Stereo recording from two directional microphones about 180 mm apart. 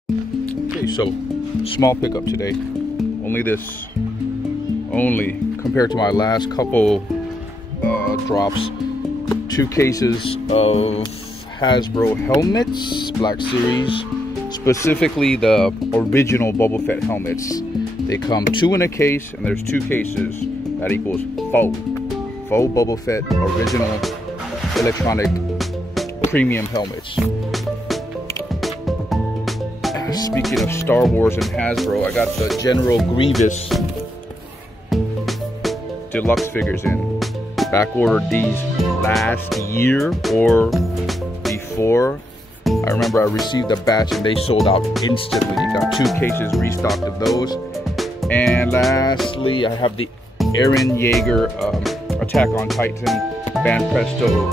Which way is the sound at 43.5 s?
25° left (ahead or behind).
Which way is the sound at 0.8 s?
25° left (ahead or behind).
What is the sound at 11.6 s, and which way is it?
Speech, 25° left (ahead or behind).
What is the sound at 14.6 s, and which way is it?
Speech, 15° left (ahead or behind).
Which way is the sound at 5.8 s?
20° left (ahead or behind).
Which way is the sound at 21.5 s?
10° left (ahead or behind).